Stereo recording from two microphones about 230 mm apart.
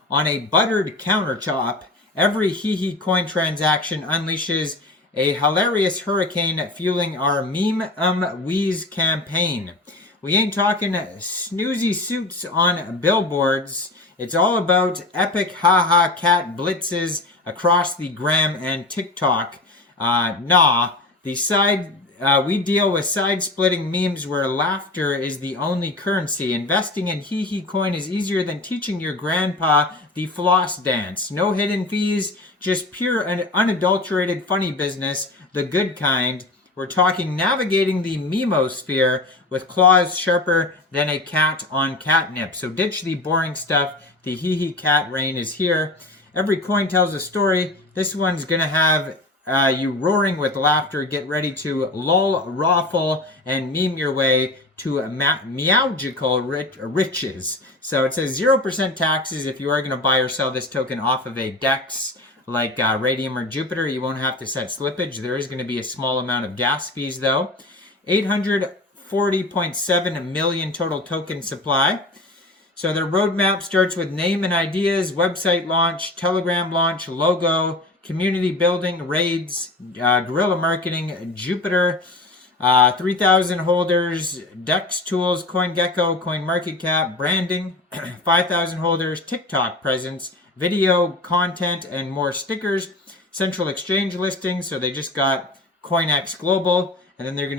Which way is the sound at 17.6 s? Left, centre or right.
Centre.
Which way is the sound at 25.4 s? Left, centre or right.
Centre.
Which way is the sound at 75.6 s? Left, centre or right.
Centre.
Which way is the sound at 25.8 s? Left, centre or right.
Centre.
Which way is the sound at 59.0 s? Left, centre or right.
Centre.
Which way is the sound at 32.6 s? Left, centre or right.
Centre.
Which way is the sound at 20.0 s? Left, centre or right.
Centre.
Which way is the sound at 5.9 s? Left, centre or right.
Centre.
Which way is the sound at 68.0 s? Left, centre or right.
Centre.